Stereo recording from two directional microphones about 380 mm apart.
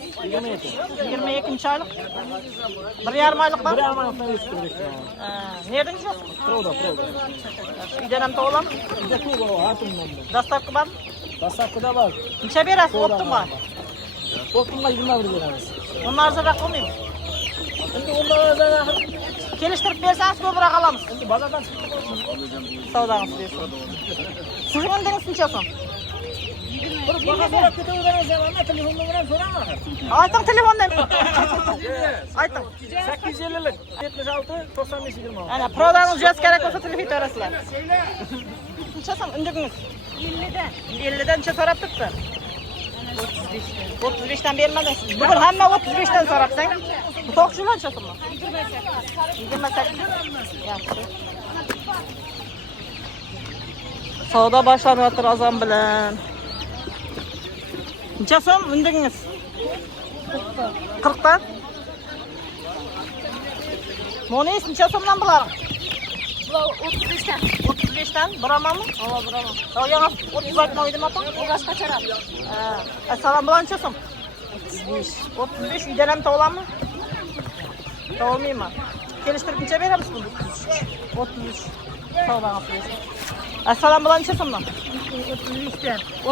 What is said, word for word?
yigirma ikkinchi oylik bir yarim oylik bor. bir yarim oylik nereden chiqasiz? Proda, proda. Uydan ham tug'ilami? Uyda tug'ilib, hatimdan. Dastavka bormi? Dastavkada bor. Necha berasiz optimga? Optimga yigirma bir beramiz. Bundan arzonroq qilmaymiz. Endi undan arzonroq kelishtirib bersangiz ko'proq olamiz. Endi bozordan chiqib savdoingiz bersin. Siz o'ndingiz necha so'm? Bir baho so'rab ketaveramiz ham, ana telefondan bilan so'rang axir. Ayting telefondan. Ayting. sakkiz yuz ellik yetmish olti to'qson besh yigirma. Ana prodangiz jo'z kerak bo'lsa telefon berasizlar. Necha so'm undigingiz? ellik dan. ellik dan necha so'rab turibdi? o'ttiz besh dan. o'ttiz besh dan bermadingiz. Bugun hamma o'ttiz besh dan so'rabsang, bu to'qchilar necha so'm? yigirma sakkiz. Yaxshi. Savdo boshlanyapti azon bilan. Necha so'm undigingiz? qirq dan. Monis necha so'mdan bular? Bular o'ttiz besh dan. o'ttiz besh dan biramami? Ha, biramam. Ha, yana o'ttiz aytmoydimi ota? Bu boshqa charab. Ha, assalom bilan necha so'm? o'ttiz besh. o'ttiz besh uydan ham tog'lammi? Tog'olmayman. Kelishtirib necha beramiz buni? o'ttiz uch. Savdoingiz bersin. Assalom bilan necha so'mdan? o'ttiz besh dan.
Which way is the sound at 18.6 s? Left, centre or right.
Centre.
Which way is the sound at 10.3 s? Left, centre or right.
Centre.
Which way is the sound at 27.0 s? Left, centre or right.
Centre.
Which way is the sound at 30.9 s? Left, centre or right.
Left.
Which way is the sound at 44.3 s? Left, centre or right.
Centre.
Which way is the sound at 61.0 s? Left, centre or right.
Centre.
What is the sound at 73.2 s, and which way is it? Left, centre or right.
Speech, centre.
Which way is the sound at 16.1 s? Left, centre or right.
Centre.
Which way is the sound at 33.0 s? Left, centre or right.
Left.